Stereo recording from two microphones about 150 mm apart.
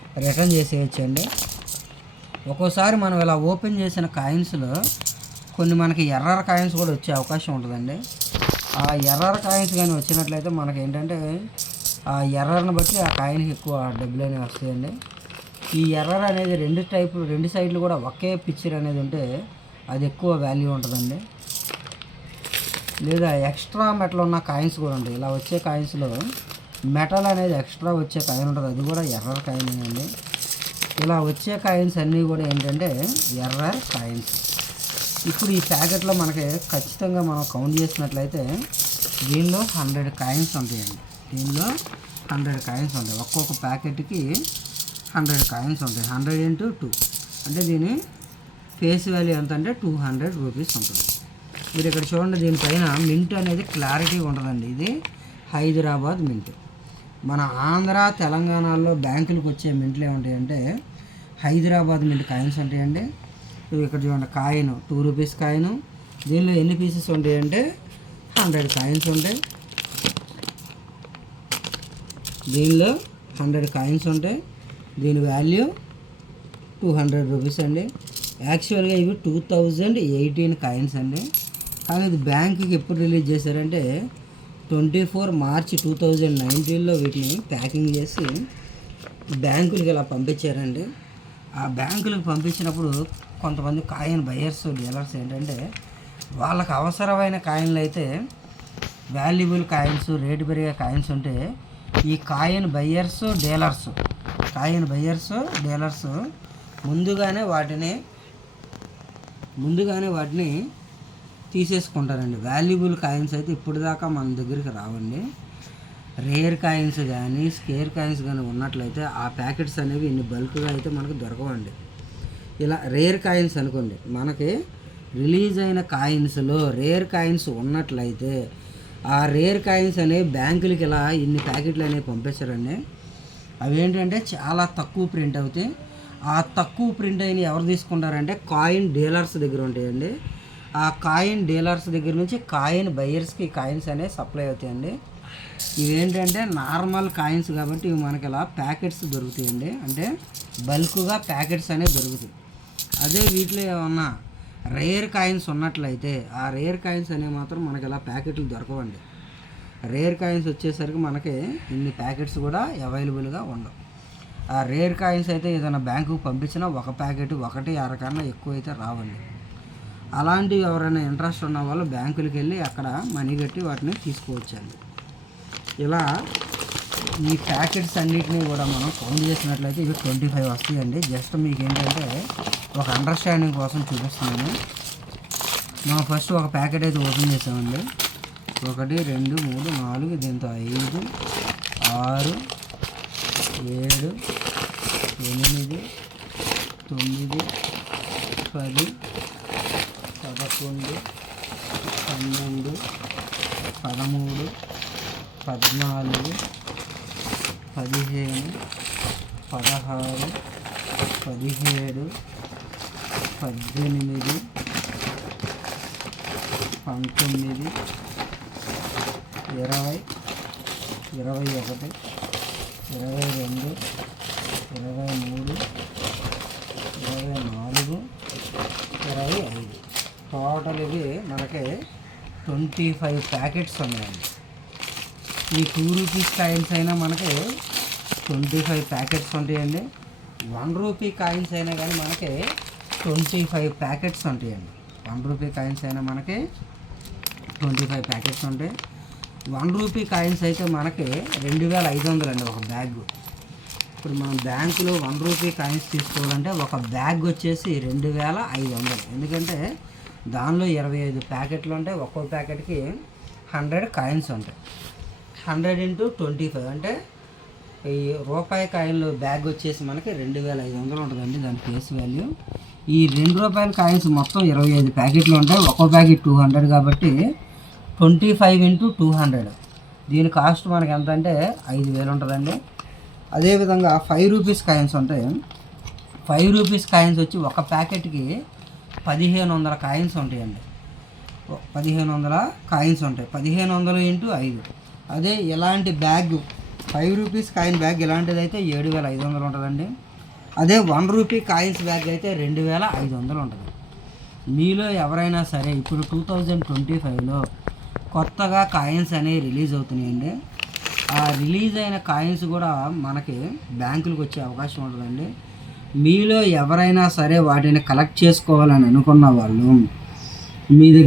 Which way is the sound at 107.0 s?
5° right (ahead or behind).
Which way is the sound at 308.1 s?
15° right (ahead or behind).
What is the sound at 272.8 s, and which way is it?
Speech, 20° right (ahead or behind).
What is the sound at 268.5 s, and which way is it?
Speech, 5° right (ahead or behind).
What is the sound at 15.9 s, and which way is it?
Speech, 15° right (ahead or behind).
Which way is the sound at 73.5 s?
50° left (ahead or behind).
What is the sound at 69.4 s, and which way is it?
Crumpling, 25° right (ahead or behind).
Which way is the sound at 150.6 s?
20° right (ahead or behind).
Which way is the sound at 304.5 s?
10° right (ahead or behind).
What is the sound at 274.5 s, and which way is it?
Speech, 15° right (ahead or behind).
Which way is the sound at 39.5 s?
10° right (ahead or behind).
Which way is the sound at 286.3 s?
25° right (ahead or behind).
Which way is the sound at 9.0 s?
10° right (ahead or behind).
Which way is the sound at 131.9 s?
10° left (ahead or behind).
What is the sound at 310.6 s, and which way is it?
Speech, centre (ahead or behind).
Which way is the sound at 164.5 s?
Centre (ahead or behind).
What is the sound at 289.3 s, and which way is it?
Speech, 15° right (ahead or behind).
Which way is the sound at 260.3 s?
5° left (ahead or behind).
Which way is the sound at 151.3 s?
5° right (ahead or behind).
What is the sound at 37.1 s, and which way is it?
Speech, 5° left (ahead or behind).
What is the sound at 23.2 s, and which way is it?
Speech, 15° right (ahead or behind).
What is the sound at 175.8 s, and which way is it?
Speech, 10° left (ahead or behind).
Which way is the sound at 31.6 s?
10° right (ahead or behind).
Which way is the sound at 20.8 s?
25° right (ahead or behind).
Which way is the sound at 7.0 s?
15° right (ahead or behind).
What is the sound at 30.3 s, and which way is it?
Crumpling, 90° right.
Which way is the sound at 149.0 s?
35° right (ahead or behind).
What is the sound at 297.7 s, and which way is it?
Speech, 10° right (ahead or behind).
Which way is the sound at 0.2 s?
40° right (ahead or behind).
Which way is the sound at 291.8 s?
20° right (ahead or behind).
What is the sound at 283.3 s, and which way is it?
Speech, 35° right (ahead or behind).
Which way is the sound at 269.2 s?
30° right (ahead or behind).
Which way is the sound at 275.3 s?
25° right (ahead or behind).